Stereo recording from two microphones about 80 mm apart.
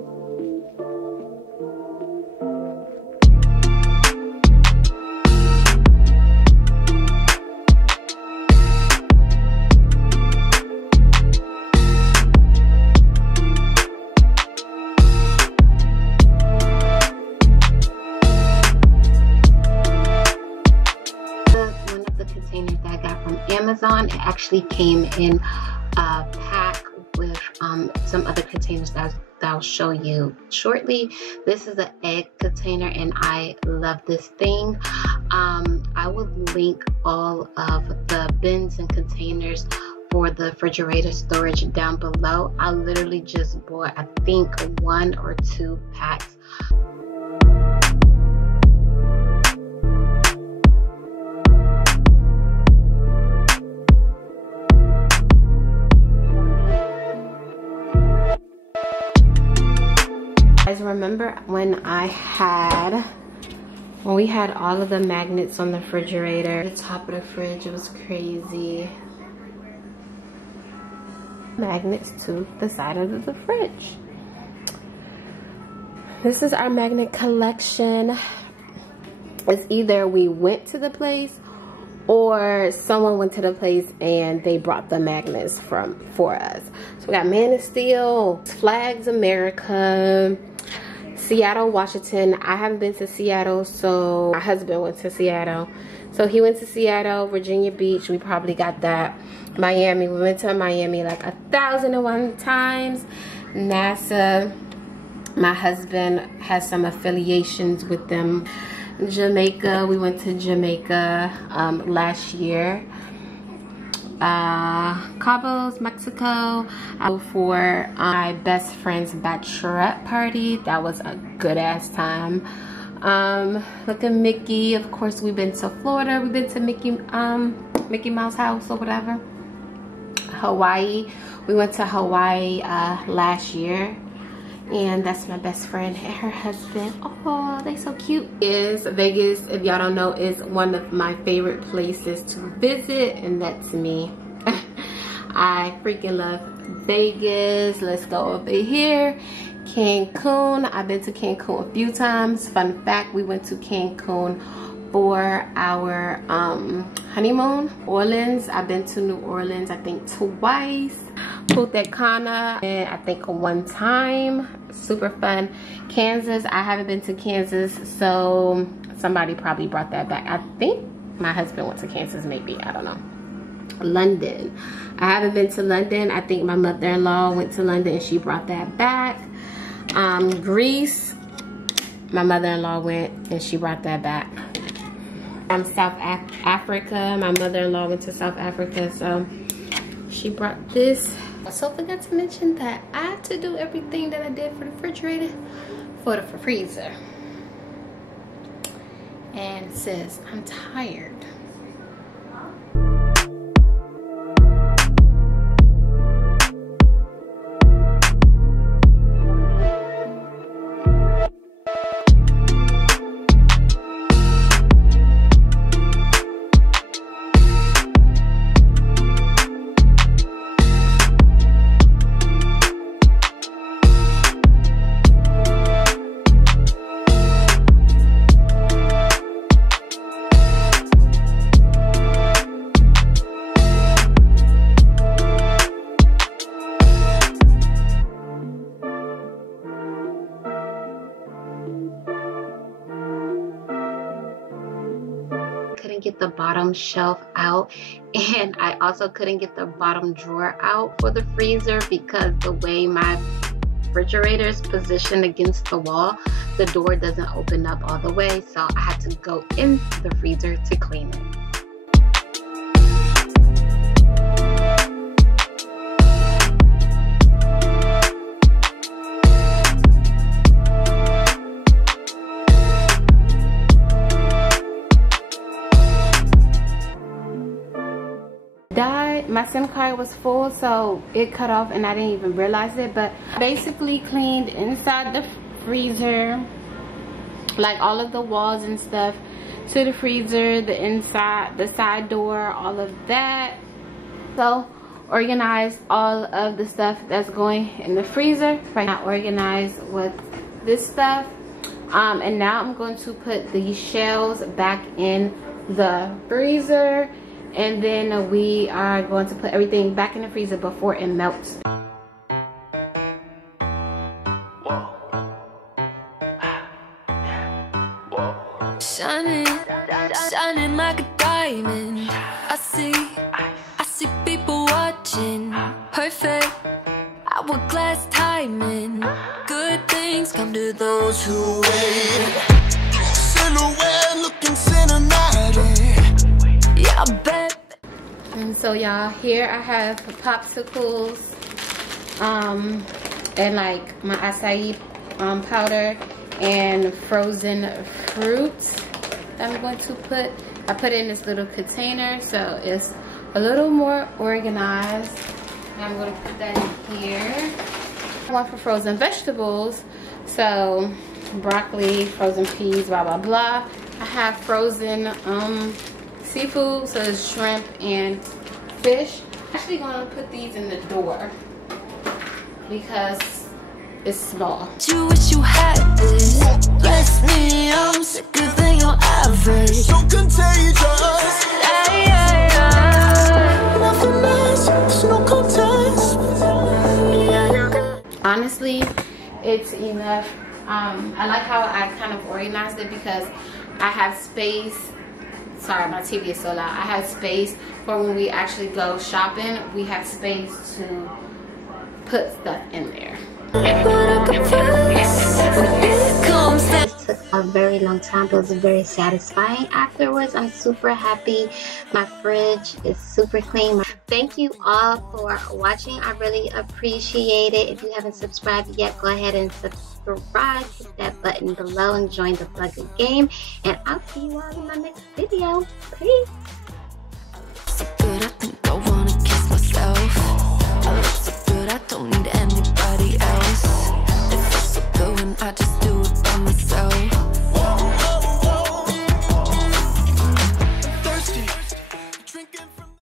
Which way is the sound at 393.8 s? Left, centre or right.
Centre.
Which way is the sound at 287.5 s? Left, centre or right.
Right.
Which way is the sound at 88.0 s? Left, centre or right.
Centre.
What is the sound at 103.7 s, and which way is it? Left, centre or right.
Speech, centre.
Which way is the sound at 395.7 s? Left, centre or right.
Centre.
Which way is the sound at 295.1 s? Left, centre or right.
Centre.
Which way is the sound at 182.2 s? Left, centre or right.
Centre.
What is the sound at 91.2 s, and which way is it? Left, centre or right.
A woman's voice, right.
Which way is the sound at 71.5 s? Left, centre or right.
Right.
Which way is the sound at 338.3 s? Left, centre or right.
Right.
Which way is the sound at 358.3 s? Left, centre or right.
Centre.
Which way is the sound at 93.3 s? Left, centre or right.
Right.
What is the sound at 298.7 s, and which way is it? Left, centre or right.
A woman's voice, centre.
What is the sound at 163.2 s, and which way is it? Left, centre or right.
A woman's voice, right.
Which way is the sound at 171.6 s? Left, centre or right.
Right.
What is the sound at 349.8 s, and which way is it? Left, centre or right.
A woman's voice, right.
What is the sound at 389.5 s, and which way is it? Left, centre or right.
A woman's voice, centre.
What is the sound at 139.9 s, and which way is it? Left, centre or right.
Speech, right.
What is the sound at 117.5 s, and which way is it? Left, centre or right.
Speech, centre.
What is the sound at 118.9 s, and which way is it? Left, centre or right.
Speech, centre.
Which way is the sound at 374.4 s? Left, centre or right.
Centre.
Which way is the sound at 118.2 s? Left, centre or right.
Centre.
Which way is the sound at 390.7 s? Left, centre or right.
Right.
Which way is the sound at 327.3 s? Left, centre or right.
Centre.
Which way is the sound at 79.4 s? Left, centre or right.
Right.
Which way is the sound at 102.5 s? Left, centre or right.
Centre.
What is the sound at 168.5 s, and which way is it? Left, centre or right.
A woman's voice, centre.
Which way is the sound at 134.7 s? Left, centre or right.
Centre.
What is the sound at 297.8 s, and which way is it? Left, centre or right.
A woman's voice, left.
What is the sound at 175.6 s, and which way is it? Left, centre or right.
A woman's voice, centre.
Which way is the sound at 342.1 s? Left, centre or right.
Centre.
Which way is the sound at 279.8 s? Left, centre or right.
Right.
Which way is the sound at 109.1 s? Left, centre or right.
Centre.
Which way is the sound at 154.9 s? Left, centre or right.
Right.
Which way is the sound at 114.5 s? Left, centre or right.
Centre.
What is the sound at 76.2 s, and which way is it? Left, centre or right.
A woman's voice, right.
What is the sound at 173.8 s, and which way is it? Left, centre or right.
Speech, centre.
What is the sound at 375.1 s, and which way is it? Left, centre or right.
Music, centre.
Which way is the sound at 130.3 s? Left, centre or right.
Left.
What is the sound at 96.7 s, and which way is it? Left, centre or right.
Speech, centre.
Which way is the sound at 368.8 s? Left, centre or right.
Centre.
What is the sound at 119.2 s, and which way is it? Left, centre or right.
A woman's voice, centre.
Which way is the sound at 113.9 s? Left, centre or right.
Right.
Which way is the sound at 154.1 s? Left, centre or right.
Right.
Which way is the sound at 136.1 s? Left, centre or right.
Centre.